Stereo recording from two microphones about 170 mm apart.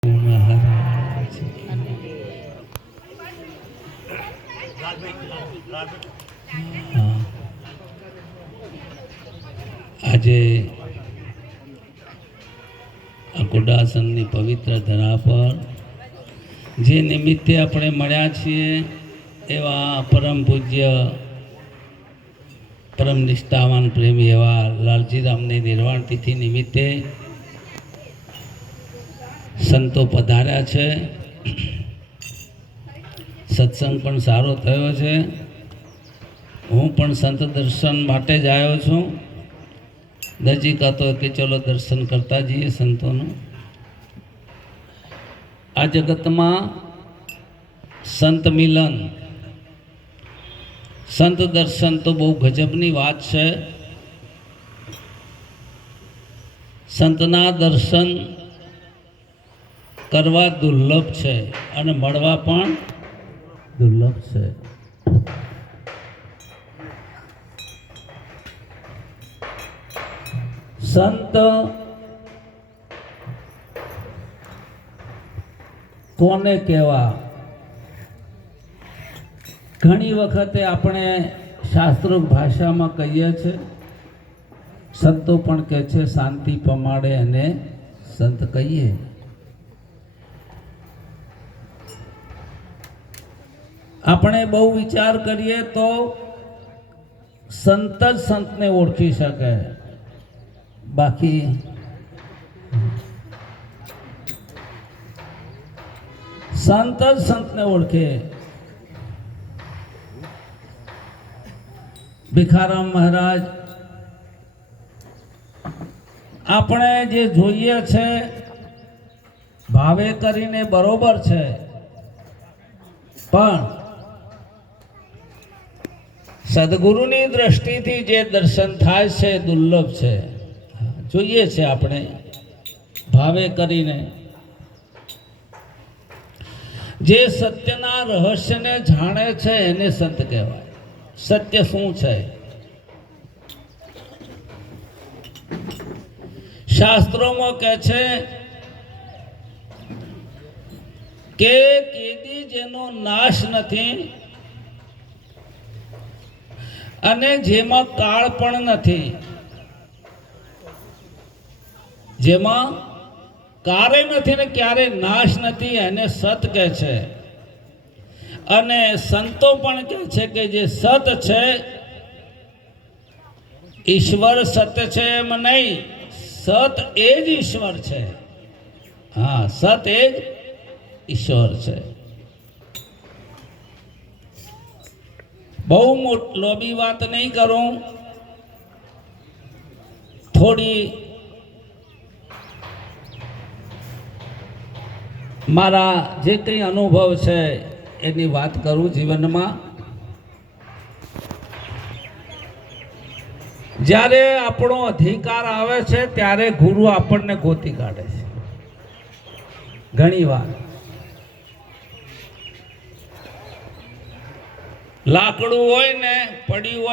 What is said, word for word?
આજે આ કુડાસનની પવિત્ર ધરા પર જે નિમિત્તે આપણે મળ્યા છીએ એવા પરમ પૂજ્ય પરમ નિષ્ઠાવાન પ્રેમી એવા લાલજીરામની નિર્વાણ તિથિ નિમિત્તે સંતો પધાર્યા છે. સત્સંગ પણ સારો થયો છે. હું પણ સંત દર્શન માટે જ આવ્યો છું. નજીક હતો કે ચલો દર્શન કરતા જઈએ સંતોનું. આ જગતમાં સંત મિલન, સંત દર્શન તો બહુ ગજબની વાત છે. સંતના દર્શન કરવા દુર્લભ છે અને મળવા પણ દુર્લભ છે. સંત કોને કહેવા? ઘણી વખતે આપણે શાસ્ત્રો ભાષામાં કહીએ છીએ, સંતો પણ કહે છે શાંતિ પમાડે અને સંત કહીએ. આપણે બહુ વિચાર કરીએ તો સંત જ સંતને ઓળખી શકે. બાકી સંત જ સંતને ઓળખે. ભીખારામ મહારાજ આપણે જે જોઈએ છે ભાવે કરીને બરોબર છે, પણ સદગુરુની દ્રષ્ટિથી જે દર્શન થાય છે દુર્લભ છે. જોઈએ છે આપણે ભાવે કરીને. જે સત્યના રહસ્યને જાણે છે એને સંત કહેવાય. સત્ય શું છે? શાસ્ત્રોમાં કહે છે કે કેદી જેનો નાશ નથી અને જેમાં કાળ પણ નથી, જેમાં કારે નથી ને ક્યારે નાશ નથી, એને સત કહે છે. અને સંતો પણ કહે છે કે જે સત છે, ઈશ્વર સત છે એમ નહીં, સત એ જ ઈશ્વર છે. હા, સત એ જ ઈશ્વર છે. બહુ મોટી લોબી વાત નહીં કરું, થોડી મારા જે કંઈ અનુભવ છે એની વાત કરું. જીવનમાં જ્યારે આપણો અધિકાર આવે છે ત્યારે ગુરુ આપણને ગોતી કાઢે છે. ઘણી વાર લાકડું હોય ને પડ્યું હોય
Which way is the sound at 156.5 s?
55° left (ahead or behind).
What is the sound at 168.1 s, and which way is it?
A man's voice, 50° left (ahead or behind).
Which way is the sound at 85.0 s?
45° left (ahead or behind).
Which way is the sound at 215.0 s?
35° left (ahead or behind).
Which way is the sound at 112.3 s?
50° left (ahead or behind).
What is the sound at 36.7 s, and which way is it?
A man's voice, 50° left (ahead or behind).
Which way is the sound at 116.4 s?
55° left (ahead or behind).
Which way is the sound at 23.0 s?
50° left (ahead or behind).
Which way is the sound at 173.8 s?
50° left (ahead or behind).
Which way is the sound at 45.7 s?
35° left (ahead or behind).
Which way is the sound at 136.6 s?
45° left (ahead or behind).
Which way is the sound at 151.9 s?
50° left (ahead or behind).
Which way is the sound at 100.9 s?
50° left (ahead or behind).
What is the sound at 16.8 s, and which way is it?
A man's voice, 50° left (ahead or behind).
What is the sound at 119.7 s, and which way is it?
A man's voice, 50° left (ahead or behind).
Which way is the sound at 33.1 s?
55° left (ahead or behind).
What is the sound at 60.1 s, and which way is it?
A man's voice, 50° left (ahead or behind).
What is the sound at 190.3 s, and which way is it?
A man's voice, 45° left (ahead or behind).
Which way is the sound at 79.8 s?
40° left (ahead or behind).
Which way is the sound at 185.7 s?
40° left (ahead or behind).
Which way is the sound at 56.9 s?
50° left (ahead or behind).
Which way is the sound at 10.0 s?
50° left (ahead or behind).